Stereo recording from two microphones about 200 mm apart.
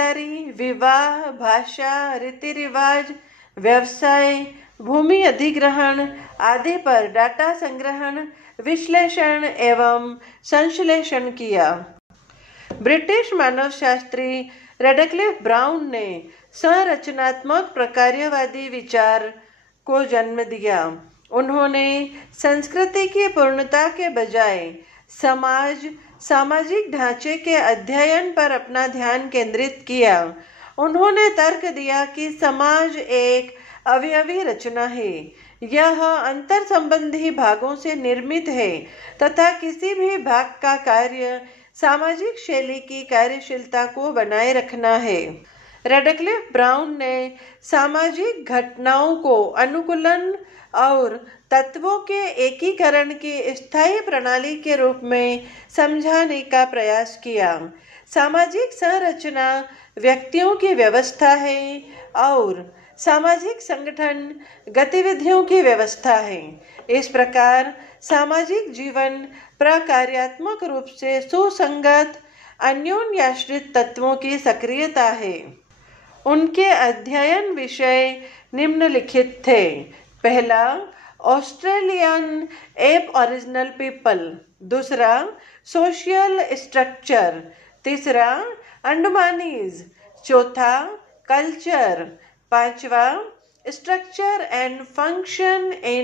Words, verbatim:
विवाह, भाषा, रीति रिवाज, व्यवसाय, भूमि अधिग्रहण आदि पर डाटा संग्रहण, विश्लेषण एवं संश्लेषण किया। ब्रिटिश मानवशास्त्री रेडक्लिफ ब्राउन ने संरचनात्मक प्रकार्यवादी विचार को जन्म दिया। उन्होंने संस्कृति की पूर्णता के बजाय समाज सामाजिक ढांचे के अध्ययन पर अपना ध्यान केंद्रित किया। उन्होंने तर्क दिया कि समाज एक अवयवी रचना है, यह अंतर संबंधी भागों से निर्मित है तथा किसी भी भाग का कार्य सामाजिक शैली की कार्यशीलता को बनाए रखना है। रेडक्लिफ ब्राउन ने सामाजिक घटनाओं को अनुकूलन और तत्वों के एकीकरण की स्थायी प्रणाली के रूप में समझाने का प्रयास किया। सामाजिक संरचना व्यक्तियों की व्यवस्था है और सामाजिक संगठन गतिविधियों की व्यवस्था है। इस प्रकार सामाजिक जीवन प्रकार्यात्मक रूप से सुसंगत अन्योन्याश्रित तत्वों की सक्रियता है। उनके अध्ययन विषय निम्नलिखित थे। पहला, ऑस्ट्रेलियन एप ओरिजिनल पीपल। दूसरा, सोशल स्ट्रक्चर। तीसरा, अंडमानीज। चौथा, कल्चर। पांचवा, स्ट्रक्चर एंड फंक्शन इन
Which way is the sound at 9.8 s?
Centre (ahead or behind).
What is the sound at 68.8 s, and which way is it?
Speech, 45° left (ahead or behind).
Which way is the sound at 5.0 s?
Centre (ahead or behind).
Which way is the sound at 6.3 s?
45° left (ahead or behind).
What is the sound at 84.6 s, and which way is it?
A woman's voice, centre (ahead or behind).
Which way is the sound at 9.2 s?
40° left (ahead or behind).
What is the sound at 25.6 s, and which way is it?
A woman's voice, centre (ahead or behind).